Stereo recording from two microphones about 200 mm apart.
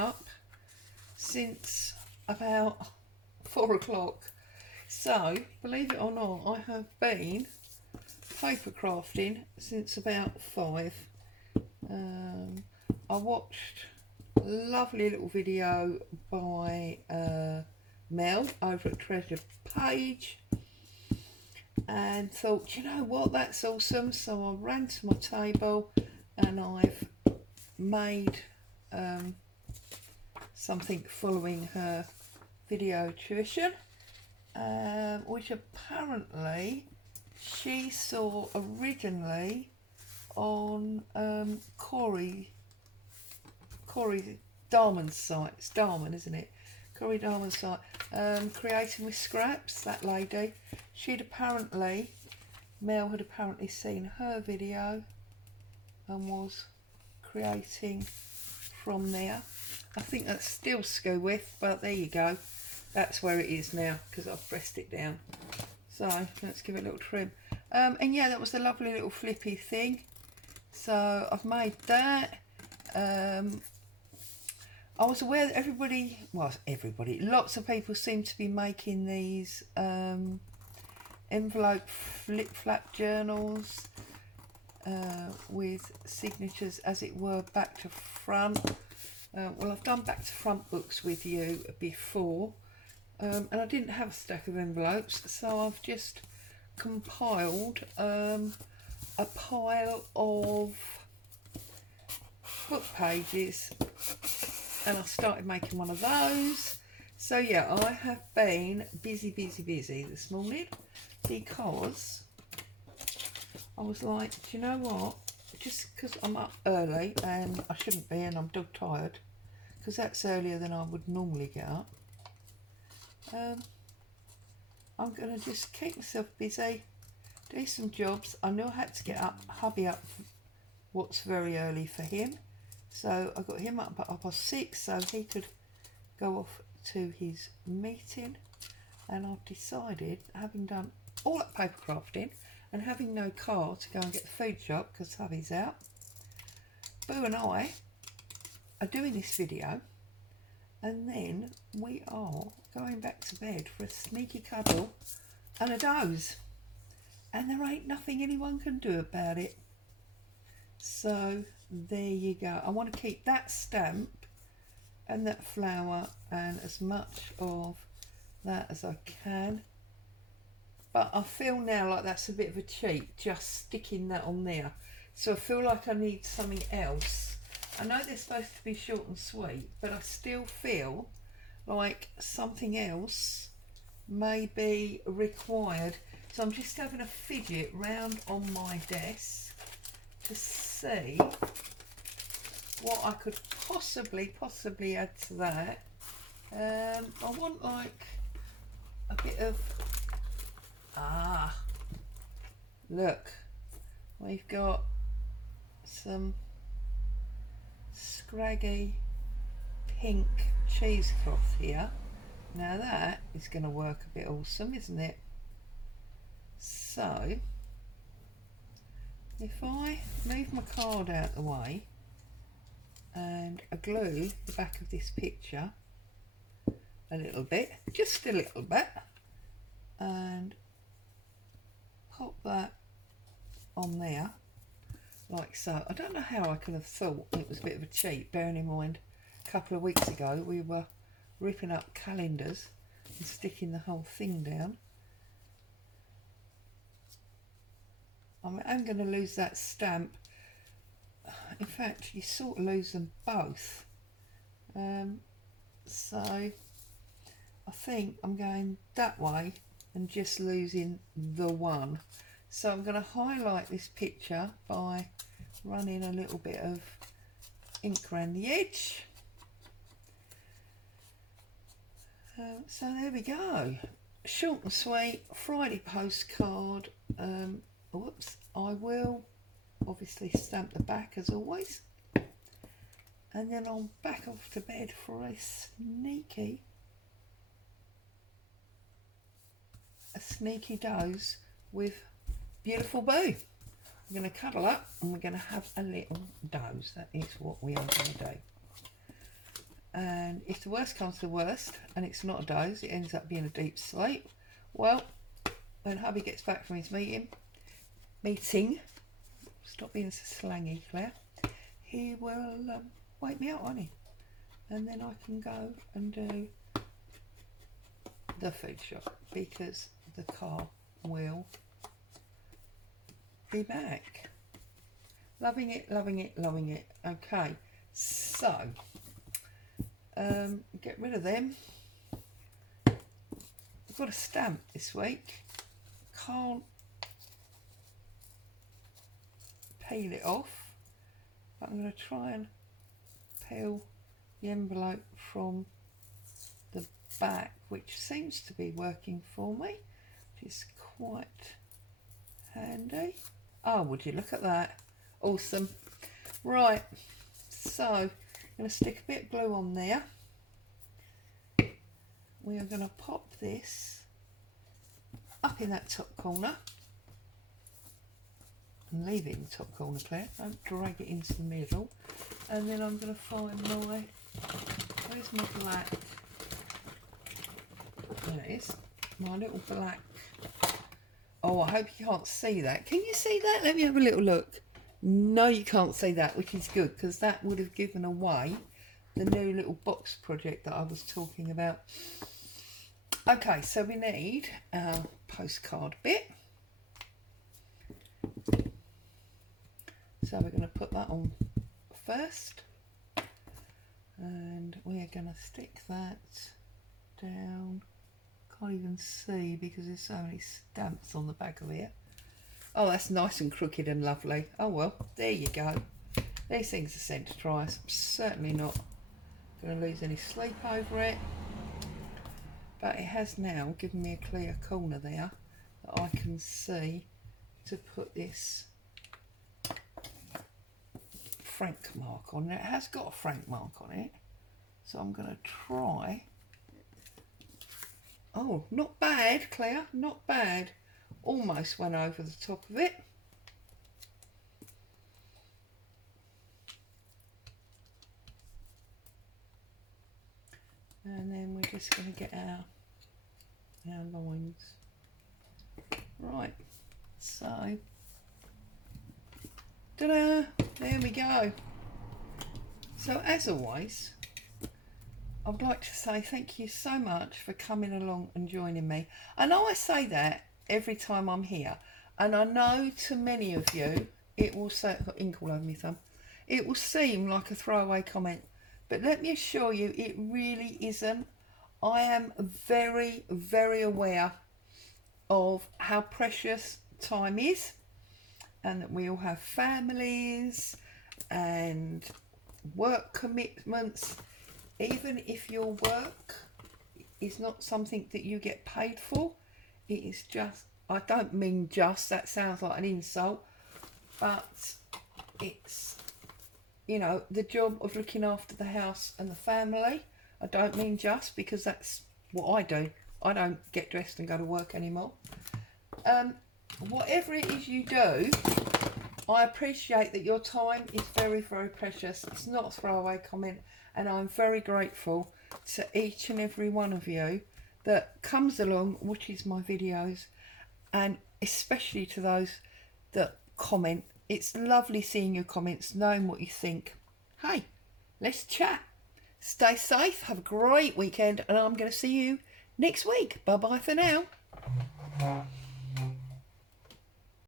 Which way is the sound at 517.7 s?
50° right (ahead or behind).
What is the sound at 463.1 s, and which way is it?
Speech, 45° right (ahead or behind).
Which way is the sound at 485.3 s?
45° right (ahead or behind).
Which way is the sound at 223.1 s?
45° right (ahead or behind).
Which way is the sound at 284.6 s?
40° right (ahead or behind).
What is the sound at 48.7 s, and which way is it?
Speech, 45° right (ahead or behind).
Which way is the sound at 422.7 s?
45° right (ahead or behind).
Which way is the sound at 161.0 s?
40° right (ahead or behind).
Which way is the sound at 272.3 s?
45° right (ahead or behind).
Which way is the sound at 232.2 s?
40° right (ahead or behind).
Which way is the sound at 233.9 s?
45° right (ahead or behind).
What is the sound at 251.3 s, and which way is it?
Speech, 40° right (ahead or behind).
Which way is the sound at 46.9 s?
40° right (ahead or behind).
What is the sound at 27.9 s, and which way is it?
Speech, 40° right (ahead or behind).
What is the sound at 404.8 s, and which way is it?
Speech, 40° right (ahead or behind).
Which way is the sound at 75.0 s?
40° right (ahead or behind).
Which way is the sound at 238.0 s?
45° right (ahead or behind).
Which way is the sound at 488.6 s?
40° right (ahead or behind).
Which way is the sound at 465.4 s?
45° right (ahead or behind).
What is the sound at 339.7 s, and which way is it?
Speech, 40° right (ahead or behind).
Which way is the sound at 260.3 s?
45° right (ahead or behind).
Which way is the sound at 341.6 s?
40° right (ahead or behind).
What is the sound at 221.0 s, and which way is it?
Speech, 40° right (ahead or behind).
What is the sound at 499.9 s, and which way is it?
Speech, 45° right (ahead or behind).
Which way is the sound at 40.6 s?
40° right (ahead or behind).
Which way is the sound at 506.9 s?
45° right (ahead or behind).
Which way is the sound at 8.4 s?
40° right (ahead or behind).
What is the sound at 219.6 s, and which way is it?
Speech, 45° right (ahead or behind).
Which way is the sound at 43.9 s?
40° right (ahead or behind).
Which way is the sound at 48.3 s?
20° right (ahead or behind).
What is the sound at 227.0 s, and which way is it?
Speech, 40° right (ahead or behind).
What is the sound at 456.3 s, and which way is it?
Speech, 40° right (ahead or behind).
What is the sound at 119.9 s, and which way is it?
Speech, 40° right (ahead or behind).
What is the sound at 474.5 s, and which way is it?
Speech, 45° right (ahead or behind).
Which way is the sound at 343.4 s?
40° right (ahead or behind).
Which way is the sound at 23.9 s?
45° right (ahead or behind).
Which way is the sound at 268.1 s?
40° right (ahead or behind).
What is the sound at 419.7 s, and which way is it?
Speech, 30° right (ahead or behind).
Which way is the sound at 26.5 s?
45° right (ahead or behind).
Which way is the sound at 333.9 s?
45° right (ahead or behind).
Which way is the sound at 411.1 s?
40° right (ahead or behind).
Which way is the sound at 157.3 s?
40° right (ahead or behind).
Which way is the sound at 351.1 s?
40° right (ahead or behind).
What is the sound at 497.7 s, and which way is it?
Speech, 45° right (ahead or behind).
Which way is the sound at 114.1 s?
35° right (ahead or behind).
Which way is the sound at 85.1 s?
40° right (ahead or behind).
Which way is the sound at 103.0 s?
40° right (ahead or behind).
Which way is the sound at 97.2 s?
45° right (ahead or behind).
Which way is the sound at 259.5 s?
30° right (ahead or behind).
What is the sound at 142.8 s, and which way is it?
Speech, 45° right (ahead or behind).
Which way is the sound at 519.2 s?
45° right (ahead or behind).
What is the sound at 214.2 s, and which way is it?
Speech, 45° right (ahead or behind).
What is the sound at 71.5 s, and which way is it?
Speech, 40° right (ahead or behind).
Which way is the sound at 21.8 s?
35° right (ahead or behind).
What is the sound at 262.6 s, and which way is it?
Speech, 40° right (ahead or behind).